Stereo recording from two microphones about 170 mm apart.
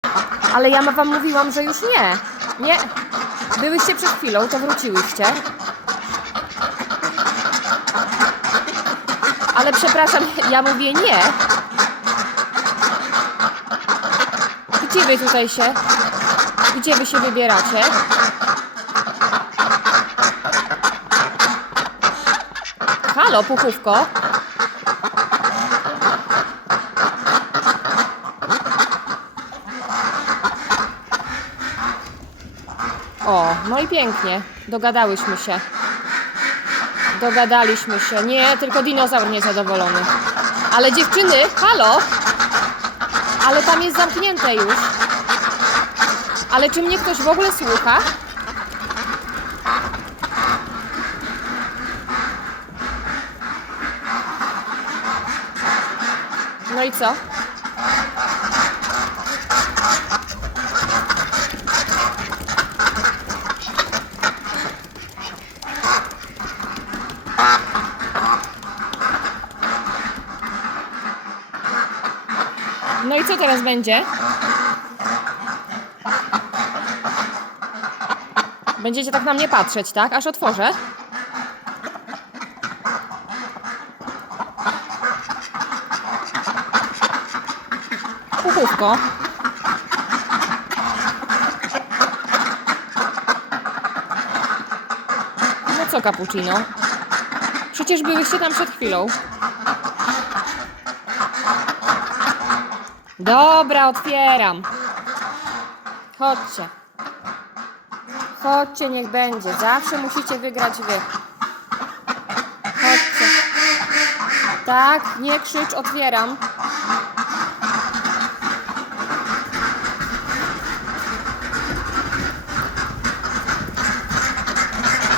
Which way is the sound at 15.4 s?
25° right (ahead or behind).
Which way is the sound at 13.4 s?
25° right (ahead or behind).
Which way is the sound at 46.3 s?
30° right (ahead or behind).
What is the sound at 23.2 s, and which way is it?
Quack, 30° right (ahead or behind).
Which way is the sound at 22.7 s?
10° right (ahead or behind).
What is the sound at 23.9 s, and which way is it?
Duck, 25° right (ahead or behind).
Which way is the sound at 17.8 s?
15° right (ahead or behind).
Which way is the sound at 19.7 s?
15° right (ahead or behind).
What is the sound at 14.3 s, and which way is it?
Dog, 25° right (ahead or behind).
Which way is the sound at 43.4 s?
30° right (ahead or behind).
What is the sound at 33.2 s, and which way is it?
Speech, 30° right (ahead or behind).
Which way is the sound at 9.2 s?
20° right (ahead or behind).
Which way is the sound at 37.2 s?
30° right (ahead or behind).